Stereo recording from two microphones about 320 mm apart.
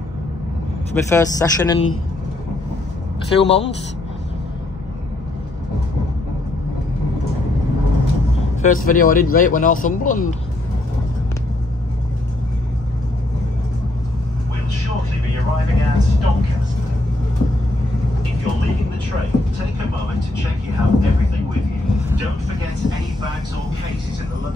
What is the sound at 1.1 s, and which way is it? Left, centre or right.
Speech, centre.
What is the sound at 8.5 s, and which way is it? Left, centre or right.
Speech, left.